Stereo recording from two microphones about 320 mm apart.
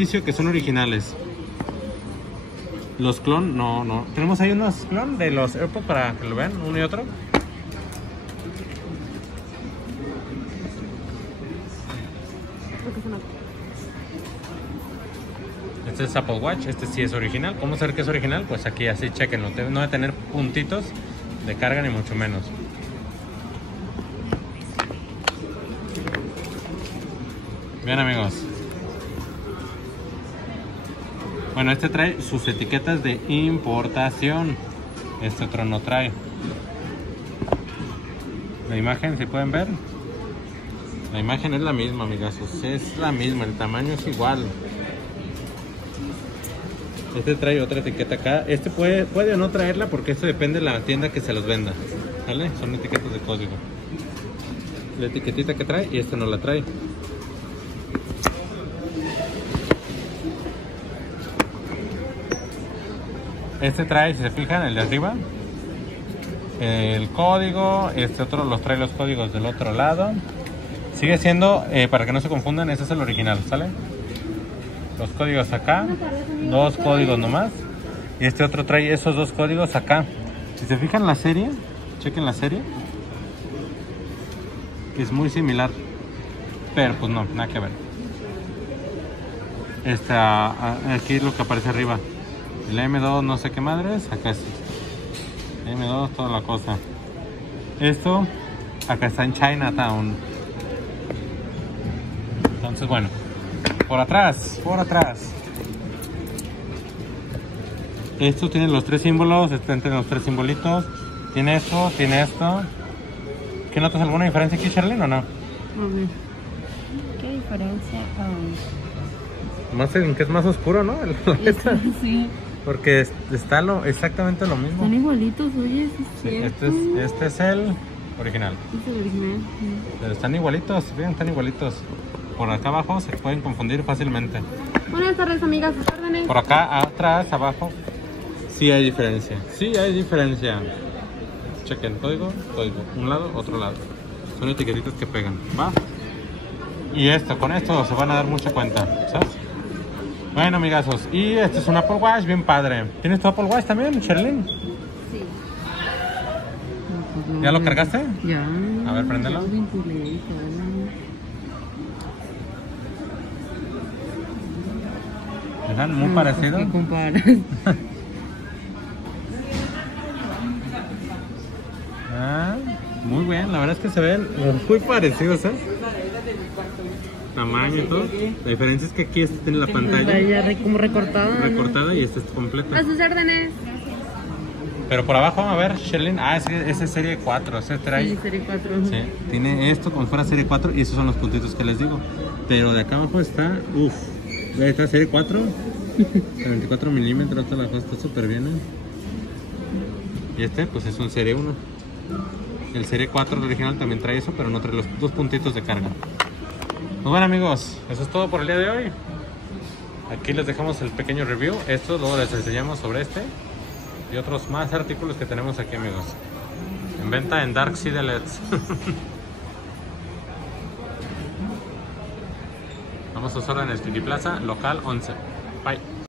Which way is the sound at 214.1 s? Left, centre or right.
Centre.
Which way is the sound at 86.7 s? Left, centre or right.
Centre.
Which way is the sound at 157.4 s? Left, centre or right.
Centre.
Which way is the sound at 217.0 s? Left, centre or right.
Centre.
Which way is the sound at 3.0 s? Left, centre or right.
Centre.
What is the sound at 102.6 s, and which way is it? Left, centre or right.
A man's voice, centre.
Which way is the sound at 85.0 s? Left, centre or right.
Centre.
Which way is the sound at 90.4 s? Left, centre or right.
Centre.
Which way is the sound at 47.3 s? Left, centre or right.
Centre.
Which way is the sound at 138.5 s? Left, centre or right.
Centre.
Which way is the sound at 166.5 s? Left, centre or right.
Right.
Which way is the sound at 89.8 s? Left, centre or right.
Centre.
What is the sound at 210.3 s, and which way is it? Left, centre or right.
Speech, centre.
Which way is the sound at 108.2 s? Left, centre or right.
Centre.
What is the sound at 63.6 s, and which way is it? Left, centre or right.
Speech, centre.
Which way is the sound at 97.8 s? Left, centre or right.
Centre.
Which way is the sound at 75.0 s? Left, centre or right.
Centre.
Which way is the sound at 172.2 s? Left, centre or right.
Centre.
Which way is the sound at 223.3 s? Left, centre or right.
Centre.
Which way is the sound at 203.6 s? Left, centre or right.
Centre.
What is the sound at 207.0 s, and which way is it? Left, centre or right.
Speech, centre.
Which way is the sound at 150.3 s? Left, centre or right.
Centre.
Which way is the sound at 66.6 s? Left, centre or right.
Centre.